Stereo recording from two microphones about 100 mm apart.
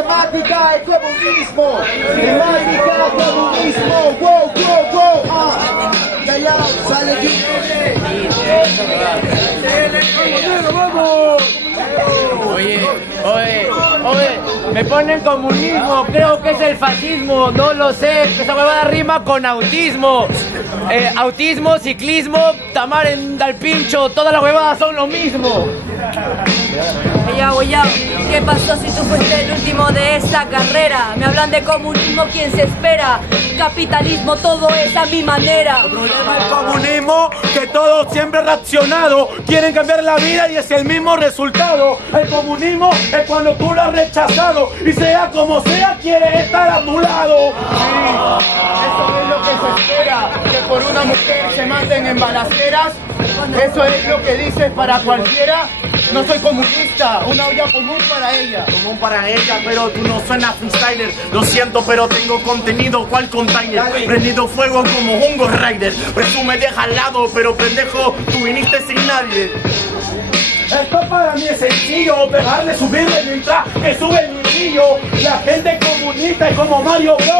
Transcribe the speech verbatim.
Temática es comunismo, temática comunismo, wow, wow, wow, ah, callao, sale aquí. Oye, oye, oye, me ponen comunismo, creo que es el fascismo, no lo sé, esa huevada rima con autismo. Eh, autismo, ciclismo, tamar en al pincho, todas las huevadas son lo mismo. Oye, oye, ¿qué pasó si tú fuiste el último de esta carrera? Me hablan de comunismo, ¿quién se espera? Capitalismo, todo es a mi manera. El problema del comunismo, que todo siempre reaccionado. Quieren cambiar la vida y es el mismo resultado. El comunismo es cuando tú lo has rechazado y sea como sea, quiere estar a tu lado. Sí, eso es lo que se espera, que por una mujer se maten en balaceras. Eso es lo que dices para cualquiera. No soy comunista, una olla común para ella. Común para ella, pero tú no suenas freestyler. Lo siento, pero tengo contenido cual container. Dale. Prendido fuego como un Ghost Rider. Presume deja al lado, pero pendejo, tú viniste sin nadie. Esto para mí es sencillo, pegarle, subirle mientras que sube el niño. La gente comunista es como Mario Bros.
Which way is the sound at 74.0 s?
15° left (ahead or behind).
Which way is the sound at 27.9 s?
20° left (ahead or behind).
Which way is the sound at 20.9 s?
20° right (ahead or behind).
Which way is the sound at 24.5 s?
10° left (ahead or behind).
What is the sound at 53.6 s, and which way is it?
Speech, 15° right (ahead or behind).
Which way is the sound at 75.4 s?
15° right (ahead or behind).